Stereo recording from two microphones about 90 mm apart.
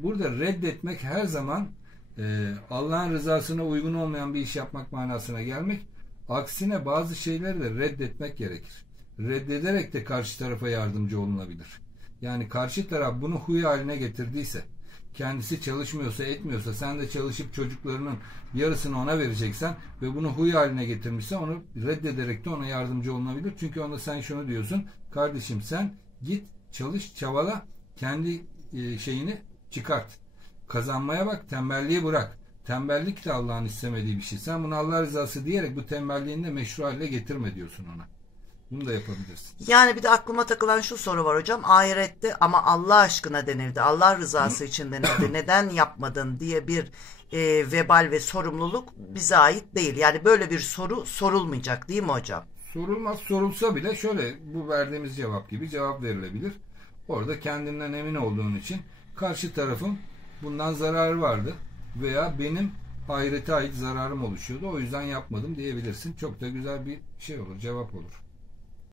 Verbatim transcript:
Burada reddetmek her zaman e, Allah'ın rızasına uygun olmayan bir iş yapmak manasına gelmek. Aksine bazı şeyleri de reddetmek gerekir. Reddederek de karşı tarafa yardımcı olunabilir. Yani karşı taraf bunu huy haline getirdiyse, kendisi çalışmıyorsa, etmiyorsa, sen de çalışıp çocuklarının yarısını ona vereceksen ve bunu huy haline getirmişse onu reddederek de ona yardımcı olunabilir. Çünkü ona sen şunu diyorsun: kardeşim sen git, çalış, çavala, kendi şeyini çıkart. Kazanmaya bak, tembelliği bırak. Tembellik de Allah'ın istemediği bir şey. Sen bunu Allah rızası diyerek bu tembelliğini de meşru haline getirme diyorsun ona. Bunu da yapabilirsin. Yani bir de aklıma takılan şu soru var hocam. Ahirette ama Allah aşkına denildi, Allah rızası için denildi, neden yapmadın diye bir e, vebal ve sorumluluk bize ait değil. Yani böyle bir soru sorulmayacak değil mi hocam? Sorulmaz. Sorulsa bile şöyle, bu verdiğimiz cevap gibi cevap verilebilir. Orada kendinden emin olduğun için karşı tarafın bundan zararı vardı veya benim ahirete ait zararım oluşuyordu, o yüzden yapmadım diyebilirsin. Çok da güzel bir şey olur, cevap olur.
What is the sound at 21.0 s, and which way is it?
Speech, 25° right (ahead or behind).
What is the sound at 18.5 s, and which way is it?
Speech, 40° right (ahead or behind).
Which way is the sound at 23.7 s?
40° right (ahead or behind).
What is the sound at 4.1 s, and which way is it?
Speech, 35° right (ahead or behind).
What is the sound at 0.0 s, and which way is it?
Speech, 40° right (ahead or behind).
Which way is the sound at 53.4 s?
35° right (ahead or behind).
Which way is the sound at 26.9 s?
35° right (ahead or behind).